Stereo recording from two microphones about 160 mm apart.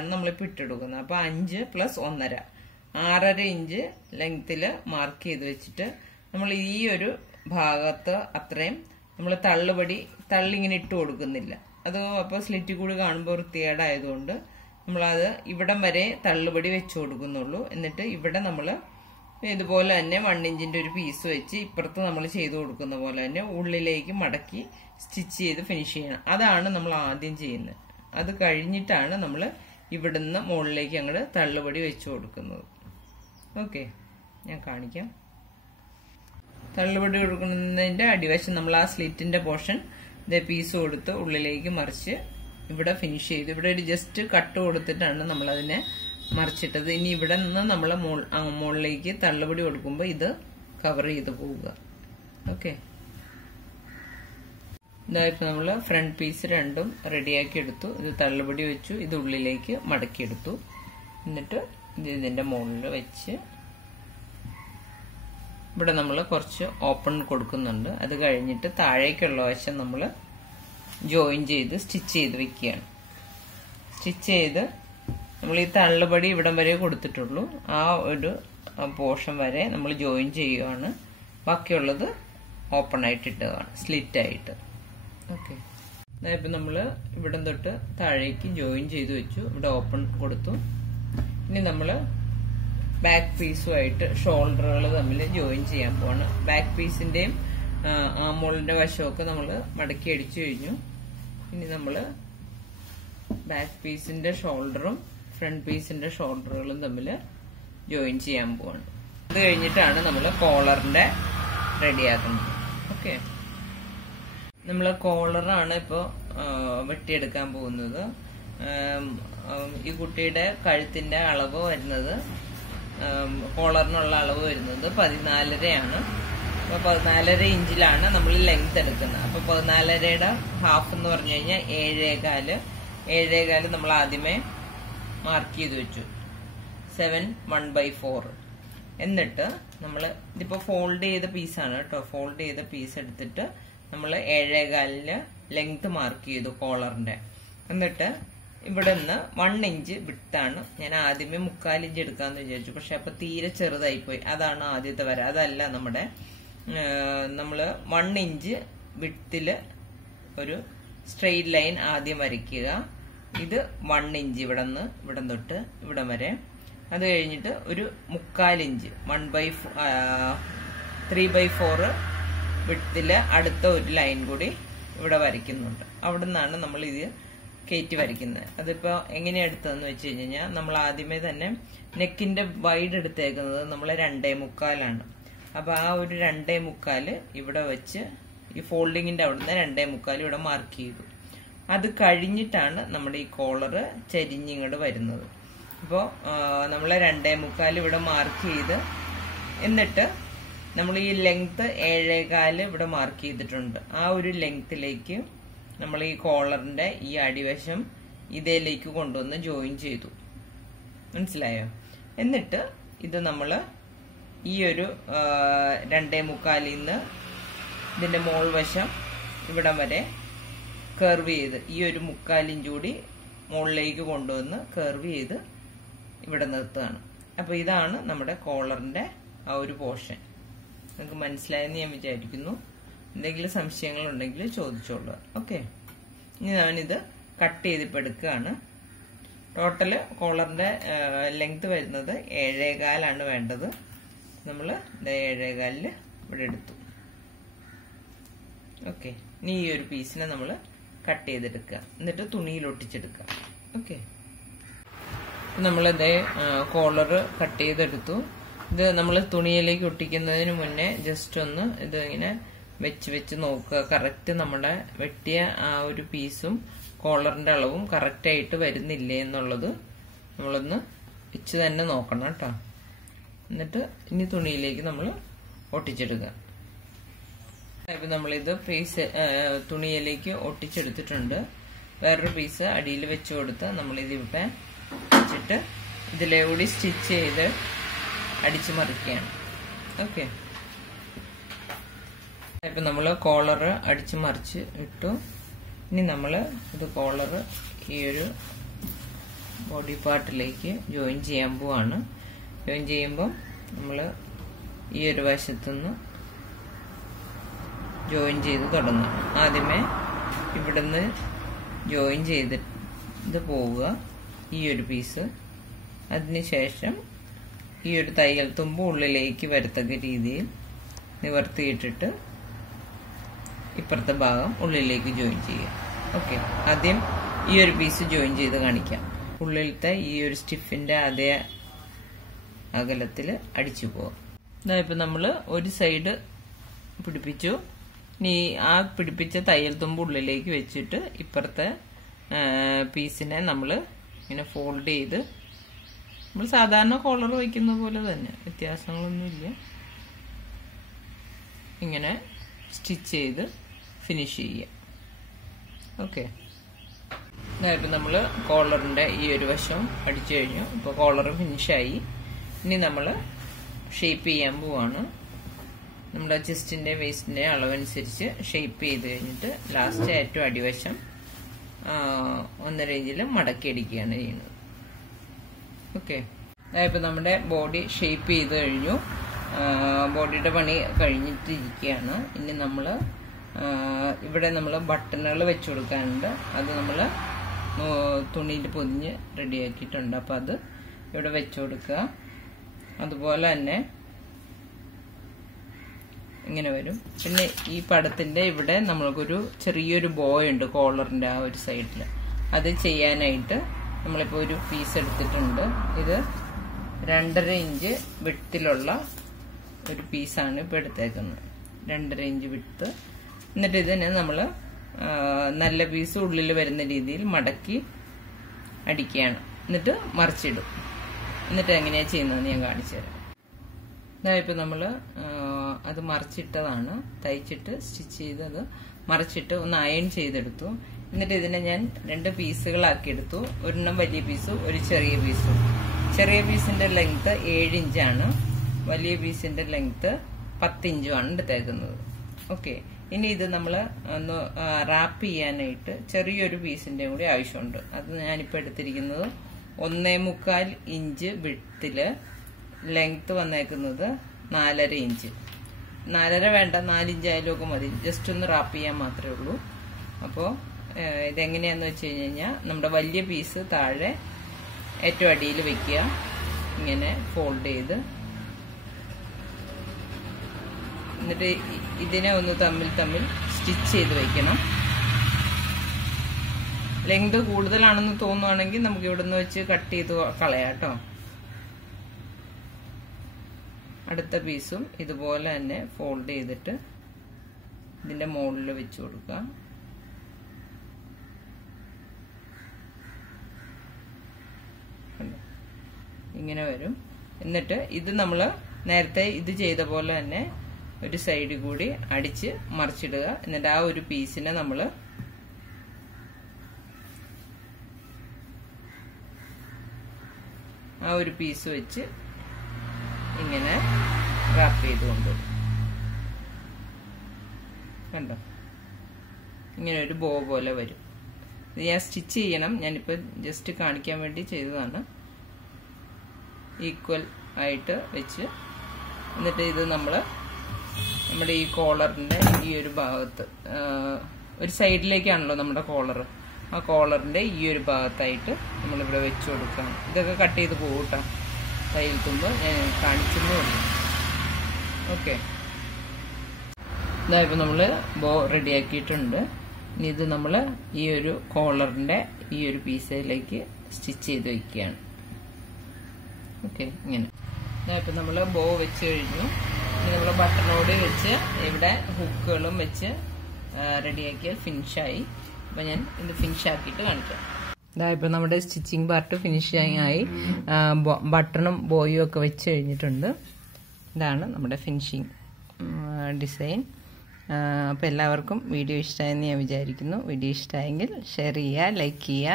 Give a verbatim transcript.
നമ്മളിപ്പോൾ ഇട്ടെടുക്കുന്നത്. അപ്പൊ അഞ്ച് പ്ലസ് ഒന്നര ആറര ഇഞ്ച് ലെങ്തില് മാർക്ക് ചെയ്ത് വെച്ചിട്ട് നമ്മൾ ഈ ഒരു ഭാഗത്ത് അത്രയും നമ്മൾ തള്ളുപടി തള്ളിങ്ങനെ ഇട്ട് കൊടുക്കുന്നില്ല. അത് അപ്പോൾ സ്ലിറ്റ് കൂടി കാണുമ്പോൾ വൃത്തികേടായതുകൊണ്ട് നമ്മളത് ഇവിടം വരെ തള്ളുപടി വെച്ചു കൊടുക്കുന്നുള്ളൂ. എന്നിട്ട് ഇവിടെ നമ്മൾ ഇതുപോലെ തന്നെ വൺ ഇഞ്ചിന്റെ ഒരു പീസ് വെച്ച് ഇപ്പുറത്ത് നമ്മൾ ചെയ്ത് കൊടുക്കുന്ന പോലെ തന്നെ ഉള്ളിലേക്ക് മടക്കി സ്റ്റിച്ച് ചെയ്ത് ഫിനിഷ് ചെയ്യണം. അതാണ് നമ്മൾ ആദ്യം ചെയ്യുന്നത്. അത് കഴിഞ്ഞിട്ടാണ് നമ്മൾ ഇവിടുന്ന് മുകളിലേക്ക് അങ്ങോട്ട് തള്ളുപടി വെച്ചു കൊടുക്കുന്നത്. ഓക്കെ, ഞാൻ കാണിക്കാം. തള്ളുപടി കൊടുക്കുന്നതിന്റെ അടിവശം നമ്മൾ ആ സ്ലിറ്റിന്റെ പോർഷൻ ഇതേ പീസ് കൊടുത്ത് ഉള്ളിലേക്ക് മറിച്ച് ഇവിടെ ഫിനിഷ് ചെയ്തു. ഇവിടെ ഒരു ജസ്റ്റ് കട്ട് കൊടുത്തിട്ടാണ് നമ്മൾ അതിനെ മറിച്ചിട്ടത്. ഇനി ഇവിടെ നിന്ന് നമ്മൾ മുകളിലേക്ക് തള്ളുപടി കൊടുക്കുമ്പോൾ ഇത് കവർ ചെയ്ത് പോവുക. ഓക്കെ, ഇതായിപ്പോ നമ്മള് ഫ്രണ്ട് പീസ് രണ്ടും റെഡിയാക്കി എടുത്തു. ഇത് തള്ളുപടി വെച്ചു, ഇത് ഉള്ളിലേക്ക് മടക്കിയെടുത്തു. എന്നിട്ട് ഇത് ഇതിന്റെ മുകളിൽ വെച്ച് ഇവിടെ നമ്മൾ കുറച്ച് ഓപ്പൺ കൊടുക്കുന്നുണ്ട്. അത് കഴിഞ്ഞിട്ട് താഴേക്കുള്ള വശം നമ്മൾ ജോയിൻ ചെയ്ത് സ്റ്റിച്ച് ചെയ്ത് വെക്കുകയാണ്. സ്റ്റിച്ച് ചെയ്ത് നമ്മൾ ഈ തള്ളുപടി ഇവിടം വരെ കൊടുത്തിട്ടുള്ളൂ. ആ ഒരു പോർഷൻ വരെ നമ്മൾ ജോയിൻ ചെയ്യുകയാണ്. ബാക്കിയുള്ളത് ഓപ്പൺ ആയിട്ട് ഇട്ടതാണ്, സ്ലിറ്റ് ആയിട്ട്. ഓക്കെ, ഇപ്പം നമ്മൾ ഇവിടം തൊട്ട് താഴേക്ക് ജോയിൻ ചെയ്ത് വെച്ചു. ഇവിടെ ഓപ്പൺ കൊടുത്തു. ഇനി നമ്മൾ ബാക്ക് പീസുമായിട്ട് ഷോൾഡറുകൾ തമ്മിൽ ജോയിൻ ചെയ്യാൻ പോവാണ്. ബാക്ക് പീസിന്റെയും ആമോളിന്റെ വശമൊക്കെ നമ്മൾ മടക്കി അടിച്ചു കഴിഞ്ഞു. ഇനി നമ്മൾ ബാക്ക് പീസിന്റെ ഷോൾഡറും ഫ്രണ്ട് പീസിന്റെ ഷോൾഡറുകളും തമ്മിൽ ജോയിൻ ചെയ്യാൻ പോവാണ്. അത് കഴിഞ്ഞിട്ടാണ് നമ്മൾ കോളറിന്റെ റെഡിയാക്കുന്നത്. ഓക്കെ, നമ്മൾ കോളറാണ് ഇപ്പോൾ വെട്ടിയെടുക്കാൻ പോകുന്നത്. ഈ കുട്ടിയുടെ കഴുത്തിന്റെ അളവ് വരുന്നത്, കോളറിനുള്ള അളവ് വരുന്നത് പതിനാലരയാണ്. അപ്പൊ പതിനാലര ഇഞ്ചിലാണ് നമ്മൾ ലെങ്ത് എടുക്കുന്നത്. അപ്പൊ പതിനാലരയുടെ ഹാഫ് എന്ന് പറഞ്ഞു കഴിഞ്ഞാൽ ഏഴേകാല് ഏഴേകാല് നമ്മൾ ആദ്യമേ മാർക്ക് ചെയ്ത് വെച്ചു. Seven one by four. എന്നിട്ട് നമ്മൾ ഇതിപ്പോ ഫോൾഡ് ചെയ്ത പീസാണ് കേട്ടോ. ഫോൾഡ് ചെയ്ത പീസ് എടുത്തിട്ട് നമ്മൾ ഏഴേകാലില് ലെങ്ത് മാർക്ക് ചെയ്തു കോളറിന്റെ. എന്നിട്ട് ഇവിടെ നിന്ന് വൺ ഇഞ്ച് വിട്ടാണ് ഞാൻ ആദ്യമേ മുക്കാൽ ഇഞ്ച് എടുക്കാന്ന് വിചാരിച്ചു. പക്ഷെ അപ്പൊ തീരെ ചെറുതായി പോയി. അതാണ് ആദ്യത്തെ വര. അതല്ല, നമ്മുടെ നമ്മള് വൺ ഇഞ്ച് വിട്ടില് ഒരു സ്ട്രെയിറ്റ് ലൈൻ ആദ്യം വരയ്ക്കുക. ഇത് വൺ ഇഞ്ച് ഇവിടെ നിന്ന് ഇവിടം തൊട്ട് ഇവിടം വരെ. അത് കഴിഞ്ഞിട്ട് ഒരു മുക്കാലിഞ്ച് one by three by four വിട്ടില് അടുത്ത ഒരു ലൈൻ കൂടി ഇവിടെ വരയ്ക്കുന്നുണ്ട്. അവിടെ നിന്നാണ് നമ്മൾ ഇത് കയറ്റി വരയ്ക്കുന്നത്. അതിപ്പോ എങ്ങനെയാ എടുത്തതെന്ന് വെച്ച് കഴിഞ്ഞാൽ നമ്മൾ ആദ്യമേ തന്നെ നെക്കിന്റെ വൈഡ് എടുത്തേക്കുന്നത് നമ്മൾ രണ്ടേ മുക്കാലാണ്. അപ്പൊ ആ ഒരു രണ്ടേ മുക്കാല് ഇവിടെ വെച്ച് ഈ ഫോൾഡിങ്ങിന്റെ അവിടുന്ന് രണ്ടേ മുക്കാല് ഇവിടെ മാർക്ക് ചെയ്തു. അത് കഴിഞ്ഞിട്ടാണ് നമ്മുടെ ഈ കോളറ് ചരിഞ്ഞിങ്ങോട്ട് വരുന്നത്. അപ്പോൾ നമ്മളെ രണ്ടേ മുക്കാല് ഇവിടെ മാർക്ക് ചെയ്ത് എന്നിട്ട് നമ്മൾ ഈ ലെങ്ത് ഏഴേകാല് ഇവിടെ മാർക്ക് ചെയ്തിട്ടുണ്ട്. ആ ഒരു ലെങ്ത്തിലേക്ക് നമ്മൾ ഈ കോളറിന്റെ ഈ അടിവശം ഇതേലേക്ക് കൊണ്ടുവന്ന് ജോയിൻ ചെയ്തു. മനസ്സിലായോ? എന്നിട്ട് ഇത് നമ്മള് ഈ ഒരു രണ്ടേ മുക്കാലിൽ നിന്ന് ഇതിന്റെ മോൾ വശം ഇവിടം വരെ കർവ് ചെയ്ത് ഈ ഒരു മുക്കാലിഞ്ച് കൂടി മുകളിലേക്ക് കൊണ്ടുവന്ന് കർവ് ചെയ്ത് ഇവിടെ നിർത്തുകയാണ്. അപ്പൊ ഇതാണ് നമ്മുടെ കോളറിന്റെ ആ ഒരു പോർഷൻ. നിങ്ങൾക്ക് മനസ്സിലായെന്ന് ഞാൻ വിചാരിക്കുന്നു. എന്തെങ്കിലും സംശയങ്ങളുണ്ടെങ്കിൽ ചോദിച്ചോളൂ. ഓക്കെ, ഇനി ഞാനിത് കട്ട് ചെയ്തിപ്പോൾ എടുക്കുകയാണ്. ടോട്ടല് കോളറിന്റെ ലെങ്ത് വരുന്നത് ഏഴേകാലാണ് വേണ്ടത്. നമ്മൾ ഏഴേകാലില് ഇവിടെ എടുത്തു. ഓക്കെ, ഇനി ഈ ഒരു പീസിനെ നമ്മൾ കട്ട് ചെയ്തെടുക്കുക. എന്നിട്ട് തുണിയിൽ ഒട്ടിച്ചെടുക്കുക. ഓക്കെ, നമ്മളിതേ കോളറ് കട്ട് ചെയ്തെടുത്തു. ഇത് നമ്മൾ തുണിയിലേക്ക് ഒട്ടിക്കുന്നതിന് മുന്നേ ജസ്റ്റ് ഒന്ന് ഇത് ഇങ്ങനെ വെച്ച് വെച്ച് നോക്കുക. കറക്റ്റ് നമ്മുടെ വെട്ടിയ ആ ഒരു പീസും കോളറിന്റെ അളവും കറക്റ്റ് ആയിട്ട് വരുന്നില്ലേ എന്നുള്ളത് നമ്മളൊന്ന് വെച്ച് തന്നെ നോക്കണം കേട്ടോ. എന്നിട്ട് ഇനി തുണിയിലേക്ക് നമ്മൾ ഒട്ടിച്ചെടുക്കുക. ഇപ്പൊ നമ്മളിത് പീസ് തുണിയിലേക്ക് ഒട്ടിച്ചെടുത്തിട്ടുണ്ട്. വേറൊരു പീസ് അടിയിൽ വെച്ച് കൊടുത്ത് നമ്മളിത് ഇവിടെ വെച്ചിട്ട് ഇതിലെ കൂടി സ്റ്റിച്ച് ചെയ്ത് അടിച്ചു മറിക്കുകയാണ്. ഓക്കെ. ഇപ്പൊ നമ്മള് കോളർ അടിച്ചു മറിച്ച് ഇട്ടു. ഇനി നമ്മള് ഇത് കോളർ ഈ ഒരു ബോഡി പാർട്ടിലേക്ക് ജോയിൻ ചെയ്യാൻ പോവാണ്. ജോയിൻ ചെയ്യുമ്പോൾ നമ്മള് ഈ ഒരു വശത്തുനിന്ന് ജോയിൻ ചെയ്ത് തുടങ്ങുക. ആദ്യമേ ഇവിടുന്ന് ജോയിൻ ചെയ്ത് പോവുക ഈ ഒരു പീസ്. അതിനുശേഷം ഈ ഒരു തയ്യൽ തുമ്പ് ഉള്ളിലേക്ക് വരത്തക്ക രീതിയിൽ നിവർത്തിയിട്ടിട്ട് ഇപ്പുറത്തെ ഭാഗം ഉള്ളിലേക്ക് ജോയിൻ ചെയ്യുക. ഓക്കെ, ആദ്യം ഈ ഒരു പീസ് ജോയിൻ ചെയ്ത് കാണിക്കാം. ഉള്ളിലത്തെ ഈ ഒരു സ്റ്റിഫിന്റെ അതേ അകലത്തിൽ അടിച്ചു പോവാം. ഇതായപ്പോ നമ്മള് ഒരു സൈഡ് പിടിപ്പിച്ചു. ഇനി ആ പിടിപ്പിച്ച തയ്യൽ തുമ്പ് ഉള്ളിലേക്ക് വെച്ചിട്ട് ഇപ്പുറത്തെ പീസിനെ നമ്മള് ഇങ്ങനെ ഫോൾഡ് ചെയ്ത് നമ്മൾ സാധാരണ കോളർ വയ്ക്കുന്ന പോലെ തന്നെ, വ്യത്യാസങ്ങളൊന്നുമില്ല, ഇങ്ങനെ സ്റ്റിച്ച് ചെയ്ത് ഫിനിഷ് ചെയ്യുക. ഓക്കെ, ഇതായപ്പോ നമ്മള് കോളറിന്റെ ഈ ഒരു വശം അടിച്ചു കഴിഞ്ഞു. ഇപ്പൊ കോളർ ഫിനിഷായി. ഇനി നമ്മള് ഷേപ്പ് ചെയ്യാൻ പോവാണ്. നമ്മുടെ ചെസ്റ്റിന്റെ വേസ്റ്റിന്റെ അളവനുസരിച്ച് ഷേപ്പ് ചെയ്ത് കഴിഞ്ഞിട്ട് ലാസ്റ്റ് ഏറ്റവും അടിവശം ഒന്നര ഇഞ്ചില് മടക്കി അടിക്കുകയാണ് ചെയ്യുന്നത്. ഓക്കെ, അതായത് നമ്മുടെ ബോഡി ഷേപ്പ് ചെയ്ത് കഴിഞ്ഞു. ബോഡിയുടെ പണി കഴിഞ്ഞിട്ടിരിക്കുകയാണ്. ഇനി നമ്മൾ ഇവിടെ നമ്മൾ ബട്ടണുകൾ വെച്ചു കൊടുക്കാനുണ്ട്. അത് നമ്മൾ തുണിയിൽ പൊതിഞ്ഞ് റെഡിയാക്കിയിട്ടുണ്ട്. അപ്പം അത് ഇവിടെ വെച്ചു കൊടുക്കുക. അതുപോലെ തന്നെ ഇങ്ങനെ വരും. പിന്നെ ഈ പടത്തിന്റെ ഇവിടെ നമ്മൾക്കൊരു ചെറിയൊരു ബോയ് ഉണ്ട് കോളറിന്റെ ആ ഒരു സൈഡിൽ. അത് ചെയ്യാനായിട്ട് നമ്മളിപ്പോൾ ഒരു പീസ് എടുത്തിട്ടുണ്ട്. ഇത് രണ്ടര ഇഞ്ച് വിഡ്ത്തിലുള്ള ഒരു പീസാണ് ഇപ്പോൾ എടുത്തേക്കുന്നത്. രണ്ടര ഇഞ്ച് വിഡ്ത്ത്. എന്നിട്ട് ഇതിനെ നമ്മൾ നല്ല പീസ് ഉള്ളിൽ വരുന്ന രീതിയിൽ മടക്കി അടിക്കുകയാണ്. എന്നിട്ട് മറിച്ചിടും. എന്നിട്ട് എങ്ങനെയാ ചെയ്യുന്നതെന്ന് ഞാൻ കാണിച്ചു തരാം. ഇതായപ്പോൾ നമ്മൾ അത് മറിച്ചിട്ടതാണ്, തയ്ച്ചിട്ട് സ്റ്റിച്ച് ചെയ്തത് മറിച്ചിട്ട് ഒന്ന് അയൺ ചെയ്തെടുത്തു. എന്നിട്ട് ഇതിനെ ഞാൻ രണ്ട് പീസുകളാക്കി എടുത്തു. ഒരെണ്ണം വലിയ പീസും ഒരു ചെറിയ പീസും. ചെറിയ പീസിന്റെ ലെങ്ത് ഏഴ് ഇഞ്ചാണ്, വലിയ പീസിന്റെ ലെങ്ത് പത്തിഞ്ചുമാണ് എടുത്തേക്കുന്നത്. ഓക്കെ, ഇനി ഇത് നമ്മൾ ഒന്ന് റാപ്പ് ചെയ്യാനായിട്ട് ചെറിയൊരു പീസിന്റെ കൂടി ആവശ്യമുണ്ട്. അത് ഞാനിപ്പോൾ എടുത്തിരിക്കുന്നത് ഒന്നേ മുക്കാൽ ഇഞ്ച് വിഡ്ത്തില്, ലെങ്ത് വന്നേക്കുന്നത് നാലര ഇഞ്ച്. നാലര വേണ്ട, നാലിഞ്ചായാലും ഒക്കെ മതി. ജസ്റ്റ് ഒന്ന് റാപ്പ് ചെയ്യാൻ മാത്രമേ ഉള്ളൂ. അപ്പോൾ ഇതെങ്ങനെയാന്ന് വെച്ച് കഴിഞ്ഞ് കഴിഞ്ഞാൽ നമ്മുടെ വലിയ പീസ് താഴെ ഏറ്റവും അടിയിൽ വെക്കുക. ഇങ്ങനെ ഫോൾഡ് ചെയ്ത് എന്നിട്ട് ഇതിനെ ഒന്ന് തമ്മിൽ തമ്മിൽ സ്റ്റിച്ച് ചെയ്ത് വെക്കണം. ലെങ്ത് കൂടുതലാണെന്ന് തോന്നുവാണെങ്കിൽ നമുക്ക് ഇവിടുന്ന് വെച്ച് കട്ട് ചെയ്ത് കളയാം കേട്ടോ. അടുത്ത പീസും ഇതുപോലെ തന്നെ ഫോൾഡ് ചെയ്തിട്ട് ഇതിന്റെ മുകളിൽ വെച്ച് കൊടുക്കുക. ഇങ്ങനെ വരും. എന്നിട്ട് ഇത് നമ്മൾ നേരത്തെ ഇത് ചെയ്ത പോലെ തന്നെ ഒരു സൈഡിൽ കൂടി അടിച്ച് മറിച്ചിടുക. എന്നിട്ട് ആ ഒരു പീസിനെ നമ്മൾ ആ ഒരു പീസ് വെച്ച് ഇങ്ങനെ റാപ്പ് ചെയ്തുകൊണ്ട് കണ്ടോ, ഇങ്ങനെ ഒരു ബോ പോലെ വരും. ഇത് ഞാൻ സ്റ്റിച്ച് ചെയ്യണം. ഞാനിപ്പോൾ ജസ്റ്റ് കാണിക്കാൻ വേണ്ടി ചെയ്തതാണ്. ഈക്വൽ ആയിട്ട് വെച്ച് എന്നിട്ട് ഇത് നമ്മൾ നമ്മുടെ ഈ കോളറിന്റെ ഈ ഒരു ഭാഗത്ത്, ഒരു സൈഡിലേക്കാണല്ലോ നമ്മുടെ കോളർ, ആ കോളറിന്റെ ഈ ഒരു ഭാഗത്തായിട്ട് നമ്മളിവിടെ വെച്ചു കൊടുക്കാം. ഇതൊക്കെ കട്ട് ചെയ്ത് പോകട്ടോ. തയ്യൽ തുമ്പ് ഞാൻ കാണിച്ചെന്നേ ഉള്ളൂ. ഓക്കെ, ഇതായപ്പോൾ നമ്മൾ ബോ റെഡിയാക്കിയിട്ടുണ്ട്. ഇനി ഇത് നമ്മൾ ഈ ഒരു കോളറിന്റെ ഈ ഒരു പീസിലേക്ക് സ്റ്റിച്ച് ചെയ്ത് വയ്ക്കുകയാണ്. ഓക്കെ, ഇങ്ങനെ ഇതായപ്പോൾ നമ്മൾ ബോ വെച്ച് കഴിഞ്ഞു. ഇനി നമ്മൾ ബട്ടണോട് വെച്ച് ഇവിടെ ഹുക്കുകളും വെച്ച് റെഡിയാക്കിയാൽ ഫിനിഷായി. അപ്പം ഞാൻ ഇത് ഫിനിഷ് ആക്കിയിട്ട് കാണിക്കാം. ഇതായപ്പോൾ നമ്മുടെ സ്റ്റിച്ചിങ് പാർട്ട് ഫിനിഷിങ് ആയി. ബട്ടണും ബോയും ഒക്കെ വെച്ച് കഴിഞ്ഞിട്ടുണ്ട്. ഇതാണ് നമ്മുടെ ഫിനിഷിങ് ഡിസൈൻ. അപ്പോൾ എല്ലാവർക്കും വീഡിയോ ഇഷ്ടമായെന്ന് ഞാൻ വിചാരിക്കുന്നു. വീഡിയോ ഇഷ്ടമായെങ്കിൽ ഷെയർ ചെയ്യുക, ലൈക്ക് ചെയ്യുക.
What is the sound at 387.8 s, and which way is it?
Speech, 35° left (ahead or behind).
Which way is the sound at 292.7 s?
40° left (ahead or behind).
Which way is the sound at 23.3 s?
55° left (ahead or behind).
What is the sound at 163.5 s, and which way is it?
Speech, 45° left (ahead or behind).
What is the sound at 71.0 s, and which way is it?
Speech, 45° left (ahead or behind).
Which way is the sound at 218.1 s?
45° left (ahead or behind).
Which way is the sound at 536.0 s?
35° left (ahead or behind).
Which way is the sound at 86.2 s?
50° left (ahead or behind).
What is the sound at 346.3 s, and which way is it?
Speech, 45° left (ahead or behind).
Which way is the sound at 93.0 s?
55° left (ahead or behind).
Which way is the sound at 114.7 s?
45° left (ahead or behind).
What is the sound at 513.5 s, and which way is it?
Vehicle, 50° left (ahead or behind).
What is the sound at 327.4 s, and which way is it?
Speech, 50° left (ahead or behind).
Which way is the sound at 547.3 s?
40° left (ahead or behind).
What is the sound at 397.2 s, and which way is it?
Speech, 25° left (ahead or behind).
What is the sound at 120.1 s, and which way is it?
Speech, 50° left (ahead or behind).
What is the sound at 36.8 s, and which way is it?
Speech, 55° left (ahead or behind).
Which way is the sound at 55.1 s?
45° left (ahead or behind).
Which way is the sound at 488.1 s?
45° left (ahead or behind).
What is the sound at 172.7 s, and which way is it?
Speech, 50° left (ahead or behind).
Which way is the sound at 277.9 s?
45° left (ahead or behind).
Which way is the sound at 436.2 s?
50° left (ahead or behind).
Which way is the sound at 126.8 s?
50° left (ahead or behind).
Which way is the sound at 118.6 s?
50° left (ahead or behind).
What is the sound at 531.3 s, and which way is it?
Speech, 45° left (ahead or behind).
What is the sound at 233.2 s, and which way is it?
Speech, 45° left (ahead or behind).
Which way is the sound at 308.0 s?
50° left (ahead or behind).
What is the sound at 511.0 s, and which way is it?
Speech, 45° left (ahead or behind).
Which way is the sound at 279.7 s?
45° left (ahead or behind).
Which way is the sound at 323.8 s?
45° left (ahead or behind).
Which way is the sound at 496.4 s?
40° left (ahead or behind).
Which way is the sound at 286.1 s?
50° left (ahead or behind).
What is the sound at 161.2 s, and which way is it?
A woman's voice, 50° left (ahead or behind).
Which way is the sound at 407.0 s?
25° left (ahead or behind).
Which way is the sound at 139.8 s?
50° left (ahead or behind).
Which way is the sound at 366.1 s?
50° left (ahead or behind).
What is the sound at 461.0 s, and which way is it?
A man's voice, 45° left (ahead or behind).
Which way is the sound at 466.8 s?
45° left (ahead or behind).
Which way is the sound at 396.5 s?
45° left (ahead or behind).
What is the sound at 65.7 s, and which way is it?
Speech, 45° left (ahead or behind).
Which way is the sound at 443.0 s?
45° left (ahead or behind).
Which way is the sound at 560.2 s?
35° left (ahead or behind).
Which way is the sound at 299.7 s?
45° left (ahead or behind).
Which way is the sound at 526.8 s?
45° left (ahead or behind).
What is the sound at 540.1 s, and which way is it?
Speech, 40° left (ahead or behind).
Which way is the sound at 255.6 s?
40° left (ahead or behind).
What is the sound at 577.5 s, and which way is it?
Speech, 30° right (ahead or behind).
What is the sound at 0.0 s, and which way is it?
A woman's voice, 55° left (ahead or behind).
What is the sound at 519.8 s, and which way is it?
Speech, 40° left (ahead or behind).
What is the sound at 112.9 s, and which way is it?
Vehicle, 55° left (ahead or behind).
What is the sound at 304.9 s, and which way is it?
Speech, 50° left (ahead or behind).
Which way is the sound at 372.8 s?
55° left (ahead or behind).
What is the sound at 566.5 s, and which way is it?
Speech, 45° left (ahead or behind).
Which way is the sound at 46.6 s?
55° left (ahead or behind).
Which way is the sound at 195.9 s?
50° left (ahead or behind).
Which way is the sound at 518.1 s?
45° left (ahead or behind).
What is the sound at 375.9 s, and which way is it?
Speech, 45° left (ahead or behind).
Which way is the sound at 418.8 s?
45° left (ahead or behind).